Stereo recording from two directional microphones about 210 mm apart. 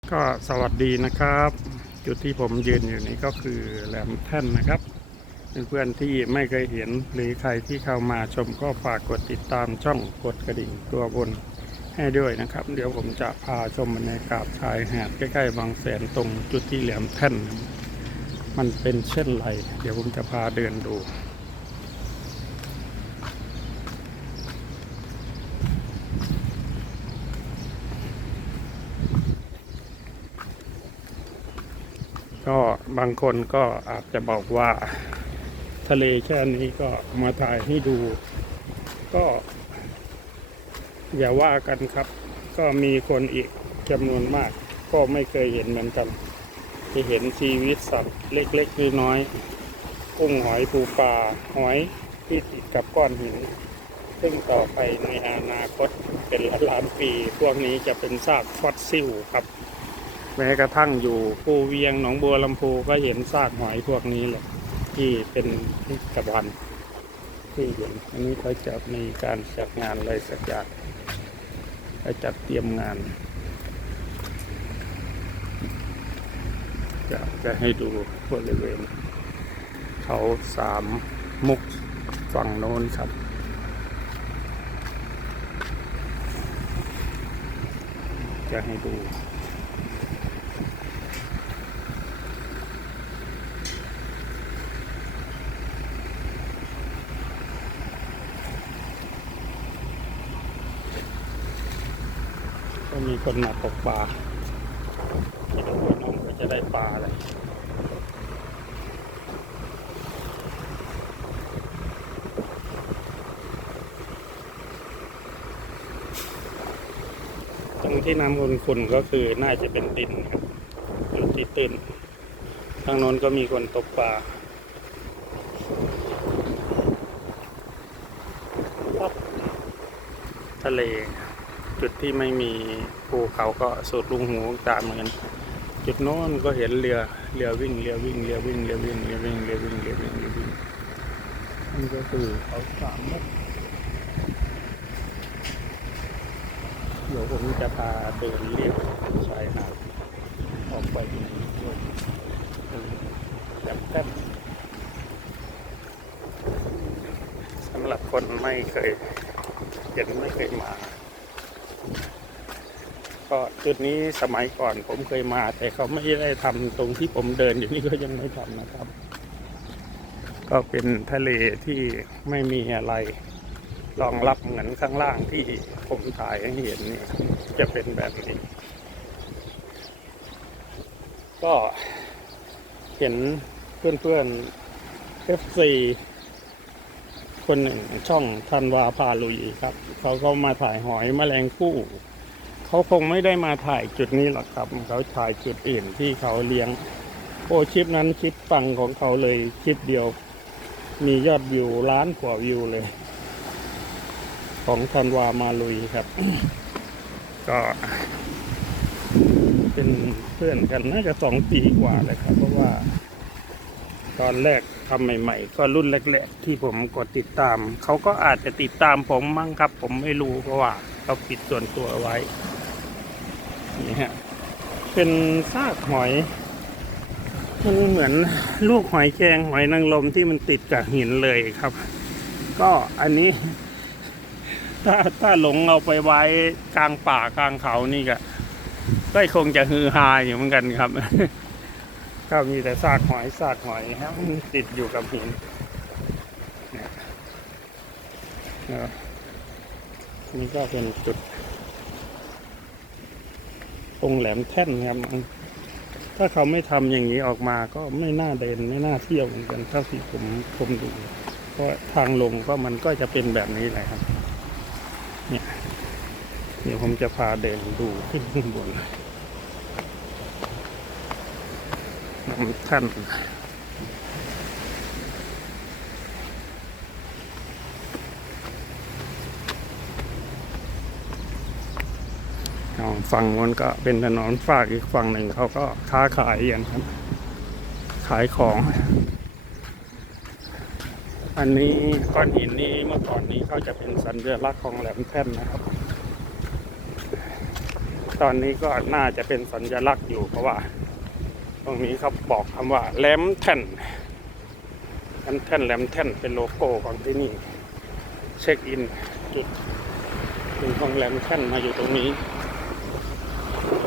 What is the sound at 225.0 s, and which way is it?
Speech, 5° right (ahead or behind).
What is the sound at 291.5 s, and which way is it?
Speech, 15° right (ahead or behind).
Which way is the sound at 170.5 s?
10° right (ahead or behind).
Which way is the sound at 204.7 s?
25° right (ahead or behind).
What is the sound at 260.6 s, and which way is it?
Speech, 45° right (ahead or behind).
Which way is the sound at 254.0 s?
25° right (ahead or behind).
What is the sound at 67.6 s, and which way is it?
Speech, 10° left (ahead or behind).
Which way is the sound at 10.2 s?
15° right (ahead or behind).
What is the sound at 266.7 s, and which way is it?
Speech, 10° right (ahead or behind).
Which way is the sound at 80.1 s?
5° right (ahead or behind).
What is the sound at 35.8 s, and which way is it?
Speech, 30° right (ahead or behind).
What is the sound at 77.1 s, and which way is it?
Speech, 15° right (ahead or behind).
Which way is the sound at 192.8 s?
5° right (ahead or behind).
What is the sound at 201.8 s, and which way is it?
Speech, 25° right (ahead or behind).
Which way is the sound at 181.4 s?
20° right (ahead or behind).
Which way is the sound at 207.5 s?
5° right (ahead or behind).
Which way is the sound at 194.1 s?
15° right (ahead or behind).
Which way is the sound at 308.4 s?
5° right (ahead or behind).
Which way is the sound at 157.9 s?
15° right (ahead or behind).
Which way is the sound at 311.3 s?
20° right (ahead or behind).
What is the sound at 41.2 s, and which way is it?
Speech, 45° right (ahead or behind).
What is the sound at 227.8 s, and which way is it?
Speech, 20° right (ahead or behind).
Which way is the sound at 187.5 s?
25° right (ahead or behind).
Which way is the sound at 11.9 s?
Centre (ahead or behind).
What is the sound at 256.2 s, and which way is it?
Speech, 35° right (ahead or behind).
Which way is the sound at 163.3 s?
15° right (ahead or behind).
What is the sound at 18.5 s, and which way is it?
Speech, 20° right (ahead or behind).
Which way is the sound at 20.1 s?
5° right (ahead or behind).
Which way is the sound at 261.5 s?
35° right (ahead or behind).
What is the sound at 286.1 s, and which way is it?
Speech, 30° right (ahead or behind).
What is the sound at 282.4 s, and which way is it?
Speech, 10° right (ahead or behind).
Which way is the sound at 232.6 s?
20° right (ahead or behind).